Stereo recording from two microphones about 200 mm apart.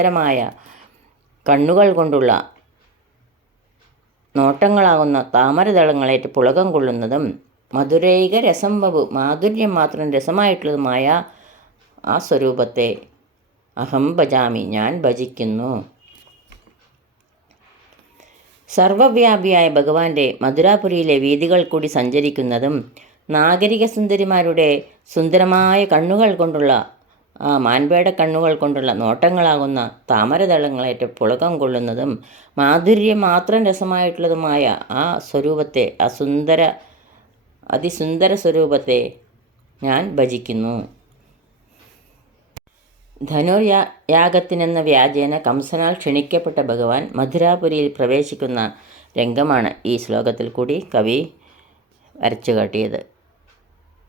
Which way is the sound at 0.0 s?
40° right (ahead or behind).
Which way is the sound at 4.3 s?
35° right (ahead or behind).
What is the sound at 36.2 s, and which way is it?
Speech, 35° right (ahead or behind).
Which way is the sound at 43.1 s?
40° right (ahead or behind).